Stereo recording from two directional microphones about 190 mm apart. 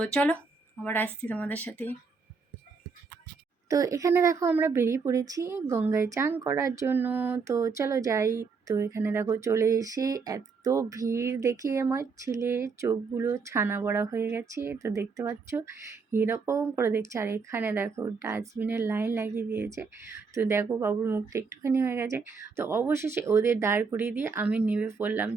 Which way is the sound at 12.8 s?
15° right (ahead or behind).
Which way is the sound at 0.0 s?
5° left (ahead or behind).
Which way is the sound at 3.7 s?
15° right (ahead or behind).